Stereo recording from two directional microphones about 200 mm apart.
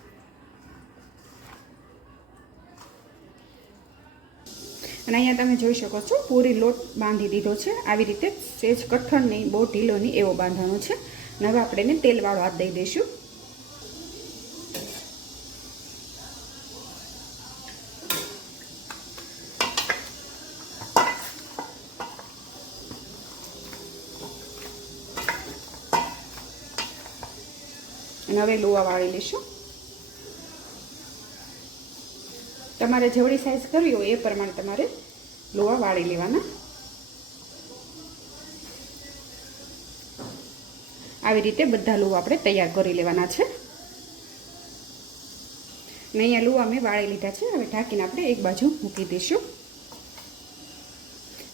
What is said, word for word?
અને અહીંયા તમે જોઈ શકો છો પૂરી લોટ બાંધી દીધો છે. આવી રીતે સેજ કઠણ નહીં, બહુ ઢીલો નહીં એવો બાંધવાનો છે. અને હવે આપણે એને તેલવાળો હાથ દઈ દઈશું. અને હવે લોવા વાળી લઈશું. તમારે જેવડી સાઈઝ કરવી હોય એ પ્રમાણે તમારે લોવા વાળી લેવાના. આવી રીતે બધા લોવા આપણે તૈયાર કરી લેવાના છે. અને અહીંયા લોવા મેં વાળી લીધા છે. હવે ઢાંકીને આપણે એક બાજુ મૂકી દઈશું.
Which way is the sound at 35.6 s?
35° right (ahead or behind).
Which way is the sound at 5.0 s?
45° right (ahead or behind).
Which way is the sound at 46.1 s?
55° right (ahead or behind).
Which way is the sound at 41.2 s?
40° right (ahead or behind).